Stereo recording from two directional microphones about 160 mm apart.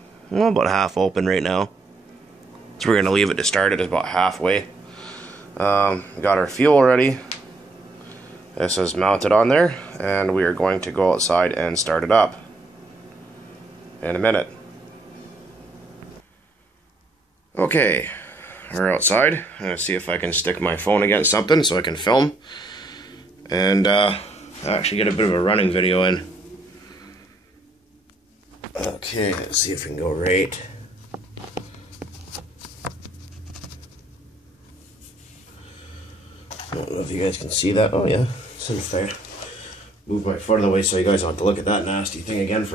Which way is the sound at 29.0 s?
35° left (ahead or behind).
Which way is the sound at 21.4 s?
25° left (ahead or behind).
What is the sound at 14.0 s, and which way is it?
Speech, 10° left (ahead or behind).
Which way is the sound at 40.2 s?
45° left (ahead or behind).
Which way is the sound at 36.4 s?
35° left (ahead or behind).